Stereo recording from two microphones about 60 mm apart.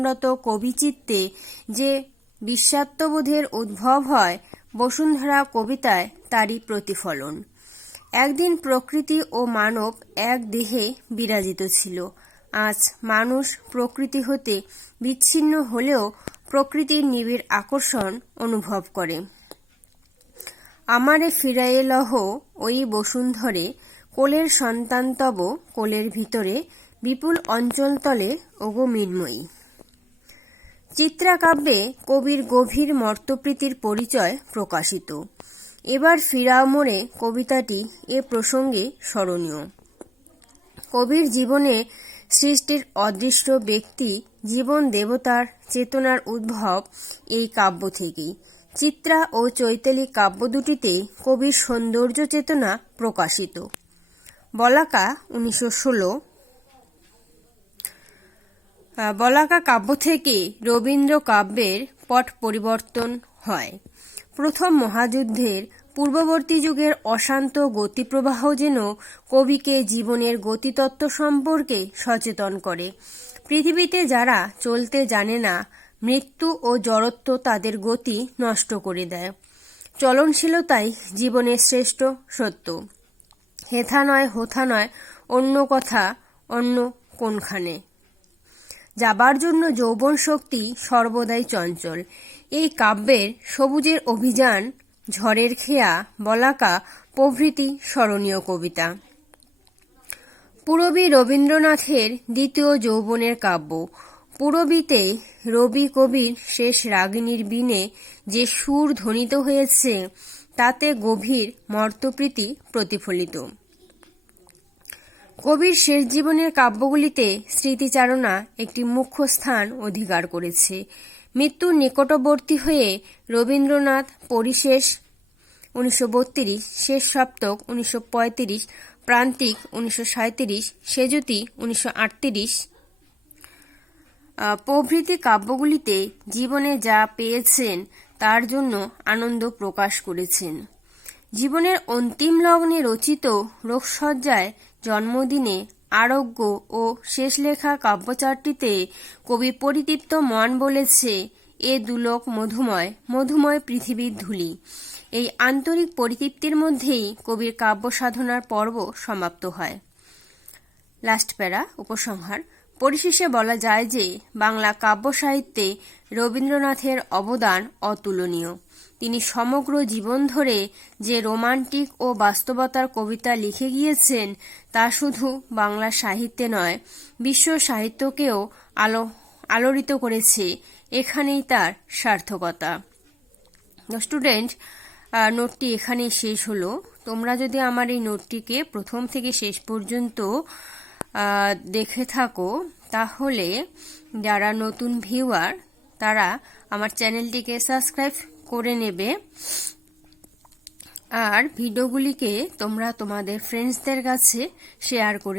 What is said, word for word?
রত কবিচিত্তে যে বিশ্বাত্মবোধের উদ্ভব হয় বসুন্ধরা কবিতায় তারই প্রতিফলন। একদিন প্রকৃতি ও মানব এক দেহে বিরাজিত ছিল। আজ মানুষ প্রকৃতি হতে বিচ্ছিন্ন হলেও প্রকৃতির নিবিড় আকর্ষণ অনুভব করে। আমারে ফিরাইয়ে লহ ওই বসুন্ধরে, কোলের সন্তান তব কোলের ভিতরে, বিপুল অঞ্চল তলে ওগো মৃন্ময়ী। চিত্রাকাব্যে কবির গভীর মর্ত্যপ্রীতির পরিচয় প্রকাশিত। এবার ফিরাও মোরে কবিতাটি এ প্রসঙ্গে স্মরণীয়। কবির জীবনে সৃষ্টির অদৃষ্ট ব্যক্তি জীবন দেবতার চেতনার উদ্ভব এই কাব্য থেকেই। চিত্রা ও চৈতালি কাব্য দুটিতে কবির সৌন্দর্য চেতনা প্রকাশিত। বলাকা উনিশশো ষোলো বলাকা কাব্য থেকে রবীন্দ্র কাব্যের পট পরিবর্তন হয়। প্রথম মহাযুদ্ধের পূর্ববর্তী যুগের অশান্ত গতিপ্রবাহ যেন কবিকে জীবনের গতিতত্ত্ব সম্পর্কে সচেতন করে। পৃথিবীতে যারা চলতে জানে না, মৃত্যু ও জড়ত্ব তাদের গতি নষ্ট করে দেয়। চলনশীলতাই জীবনের শ্রেষ্ঠ সত্য। হেথা নয় হোথা নয়, অন্য কথা অন্য কোনখানে। যাবার জন্য যৌবন শক্তি সর্বদাই চঞ্চল। এই কাব্যের সবুজের অভিযান, ঝড়ের খেয়া, বলাকা প্রভৃতি স্মরণীয় কবিতা। পূরবী রবীন্দ্রনাথের দ্বিতীয় যৌবনের কাব্য। পূরবীতে রবি কবির শেষ রাগিনীর বীণে যে সুর ধ্বনিত হয়েছে তাতে গভীর মর্ত্যপ্রীতি প্রতিফলিত। কবির শেষ জীবনের কাব্যগুলিতে স্মৃতিচারণা একটি মুখ্য স্থান অধিকার করেছে। মৃত্যুর নিকটবর্তী হয়ে রবীন্দ্রনাথ পরিশেষ উনিশশো বত্রিশ, শেষ সপ্তক উনিশশো পঁয়ত্রিশ, প্রান্তিক উনিশশো সাঁইত্রিশ, সেজুতি উনিশশো আটত্রিশ প্রভৃতি কাব্যগুলিতে জীবনে যা পেয়েছেন তার জন্য আনন্দ প্রকাশ করেছেন। জীবনের অন্তিম লগ্নে রচিত রোগশয্যায়, জন্মদিনে, আরোগ্য ও শেষ লেখা কাব্য চারটিতে কবি পরিতৃপ্ত মন বলেছে, এ দুলোক মধুময়, মধুময় পৃথিবীর ধূলি। এই আন্তরিক পরিতৃপ্তির মধ্যেই কবির কাব্য সাধনার পর্ব সমাপ্ত হয়। লাস্ট প্যারা, উপসংহার। পরিশেষে বলা যায় যে বাংলা কাব্য সাহিত্যে রবীন্দ্রনাথের অবদান অতুলনীয়। তিনি সমগ্র জীবন ধরে যে রোমান্টিক ও বাস্তবতার কবিতা লিখে গিয়েছেন তা শুধু বাংলা সাহিত্যে নয়, বিশ্ব সাহিত্যকেও আলো আলোড়িত করেছে। এখানেই তার সার্থকতা। স্টুডেন্ট, নোটটি এখানেই শেষ হলো। তোমরা যদি আমার এই নোটটিকে প্রথম থেকে শেষ পর্যন্ত দেখে থাকো তাহলে যারা নতুন ভিউয়ার তারা আমার চ্যানেলটিকে সাবস্ক্রাইব করে নেবে, আর ভিডিওগুলিকে তোমরা তোমাদের ফ্রেন্ডসদের কাছে শেয়ার করে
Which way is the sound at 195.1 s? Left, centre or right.
Right.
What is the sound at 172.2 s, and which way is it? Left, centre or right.
A woman's voice, right.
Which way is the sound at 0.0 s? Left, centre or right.
Right.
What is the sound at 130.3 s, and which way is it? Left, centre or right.
Speech, right.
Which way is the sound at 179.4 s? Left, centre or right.
Right.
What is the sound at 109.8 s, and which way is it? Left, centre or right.
A woman's voice, right.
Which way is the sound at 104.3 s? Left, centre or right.
Right.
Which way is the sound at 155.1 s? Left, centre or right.
Right.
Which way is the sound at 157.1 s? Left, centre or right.
Right.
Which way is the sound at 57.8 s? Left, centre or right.
Right.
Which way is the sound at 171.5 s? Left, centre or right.
Right.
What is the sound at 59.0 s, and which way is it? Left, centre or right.
A woman's voice, right.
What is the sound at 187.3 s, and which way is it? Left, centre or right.
Speech, right.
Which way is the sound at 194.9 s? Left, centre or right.
Right.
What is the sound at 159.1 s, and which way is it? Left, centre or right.
A woman's voice, centre.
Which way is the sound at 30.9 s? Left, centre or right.
Right.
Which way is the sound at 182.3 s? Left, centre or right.
Right.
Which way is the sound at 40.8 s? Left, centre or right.
Right.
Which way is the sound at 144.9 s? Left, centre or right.
Right.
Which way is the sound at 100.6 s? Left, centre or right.
Right.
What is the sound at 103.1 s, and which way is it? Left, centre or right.
A woman's voice, right.